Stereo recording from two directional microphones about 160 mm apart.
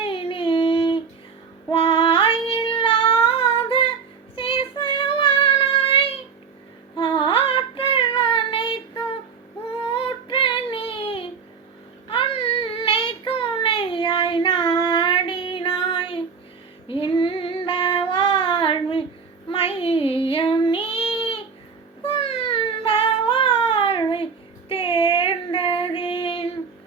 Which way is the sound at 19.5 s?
35° left (ahead or behind).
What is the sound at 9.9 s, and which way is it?
Child singing, 35° left (ahead or behind).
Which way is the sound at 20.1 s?
35° left (ahead or behind).